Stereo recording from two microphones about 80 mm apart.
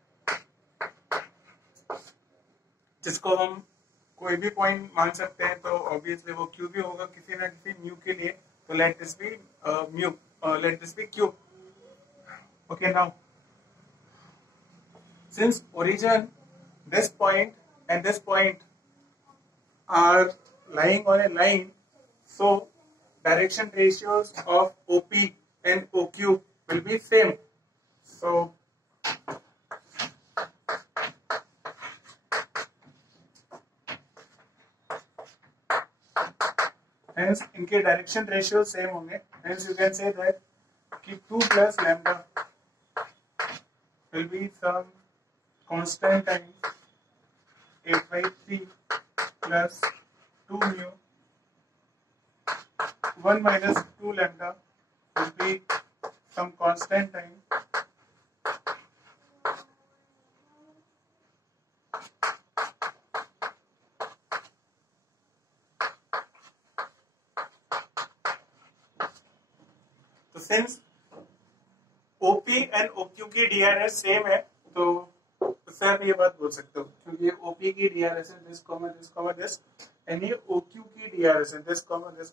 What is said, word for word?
जिसको हम कोई भी पॉइंट मान सकते हैं, तो ऑब्वियसली वो क्यूब ही होगा किसी ना किसी म्यू के लिए। तो let this B mu, let this B cube. Okay, now since origin, this point and this point are lying on a line, so direction ratios of O P and O Q will be same. So hence इनके direction ratio same होंगे। Hence you can say that कि two plus lambda will be some constant times eight by three plus two mu, one minus two lambda will be some constant time तो since O P and O Q की D R S same है, तो उससे आप ये बात बोल सकते हो, क्योंकि ये O P की D R S है this comma this comma this, and ये O Q की D R S है दिस कॉमा दिस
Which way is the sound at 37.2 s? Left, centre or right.
Right.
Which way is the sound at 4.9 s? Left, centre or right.
Left.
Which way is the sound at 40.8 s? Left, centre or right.
Right.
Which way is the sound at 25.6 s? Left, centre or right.
Right.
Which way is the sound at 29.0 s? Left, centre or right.
Right.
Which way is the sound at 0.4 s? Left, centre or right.
Right.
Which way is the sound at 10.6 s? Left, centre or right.
Left.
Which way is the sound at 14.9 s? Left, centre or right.
Left.